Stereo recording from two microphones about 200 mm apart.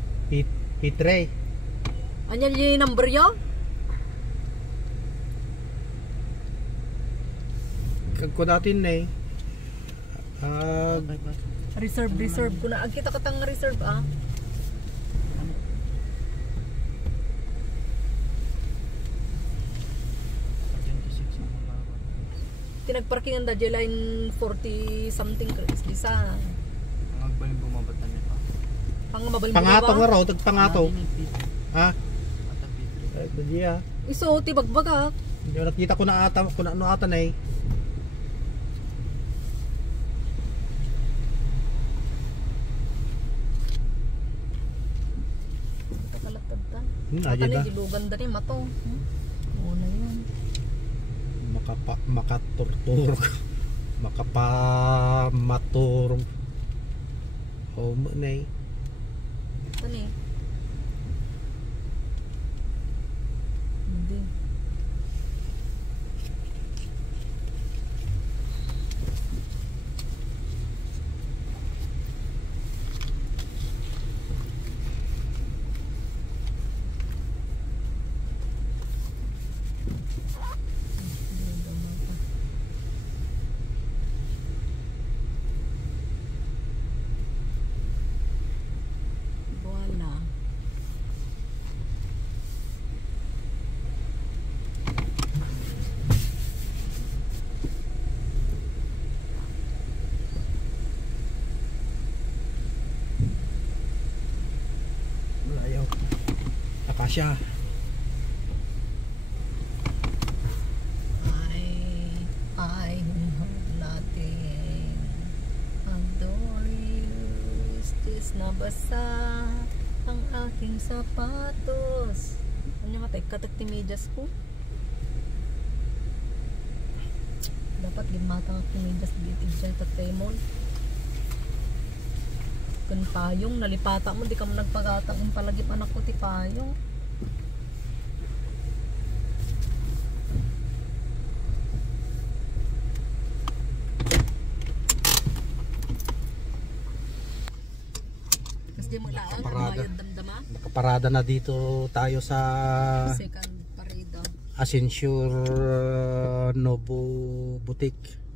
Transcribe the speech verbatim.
Hit, hit ray. Ano yung number yo? Kagko natin na eh. Uh, reserve, reserve. Kung naagkita ka tang reserve ah. Tinagparkingan da line forty something Chris. Bisa. Pangagbalin bumabat na niya pa. Pangamabal pangato nga raw, tagpangato. Ha? Ay, dali ah. Iso, tibagbagak. Hindi ko nakita ko na ata, kung ano ata na eh. Kalatagtan. Hmm, ata na gilugan da ni mato. Hmm? Oo na yun. Makapa, makaturtur. Makapamatur. Oo mo na eh. Ito na eh. Hindi. Siya. I I have nothing. Adore you. Is nabasa ang aking sapatos. Ano nga tayo? Kataktimedyas ko. Dapat gimatang aktimedyas bitid dyan tatemon. Kan payong nalipata mo di ka mo nagpagatang yung palagip anak ko ti payong. Nakaparada, nakaparada na dito tayo sa second parada Asensure Novo Boutique.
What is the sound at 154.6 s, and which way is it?
Speech, centre (ahead or behind).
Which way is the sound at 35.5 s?
45° left (ahead or behind).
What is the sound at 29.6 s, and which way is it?
Speech, 40° left (ahead or behind).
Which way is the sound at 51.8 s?
40° left (ahead or behind).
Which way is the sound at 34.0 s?
20° right (ahead or behind).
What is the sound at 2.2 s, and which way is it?
A woman's voice, 25° right (ahead or behind).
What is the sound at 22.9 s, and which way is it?
Speech, 25° right (ahead or behind).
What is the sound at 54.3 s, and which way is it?
Mantra, 35° left (ahead or behind).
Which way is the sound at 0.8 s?
45° left (ahead or behind).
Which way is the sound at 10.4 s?
40° left (ahead or behind).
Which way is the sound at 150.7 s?
5° left (ahead or behind).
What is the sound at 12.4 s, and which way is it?
Speech, 30° right (ahead or behind).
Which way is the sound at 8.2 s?
40° left (ahead or behind).